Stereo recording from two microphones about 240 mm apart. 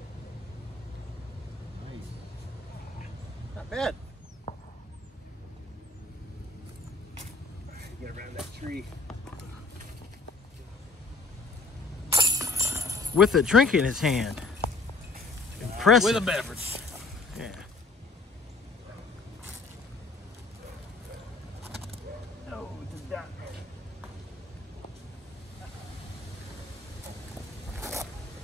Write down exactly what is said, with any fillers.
Nice. Not bad. Get around that tree. With a drink in his hand. Impressive. With a beverage. Yeah. Oh, it's a duck.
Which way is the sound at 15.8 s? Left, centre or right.
Centre.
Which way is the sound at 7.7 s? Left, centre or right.
Right.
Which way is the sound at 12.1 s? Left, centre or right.
Centre.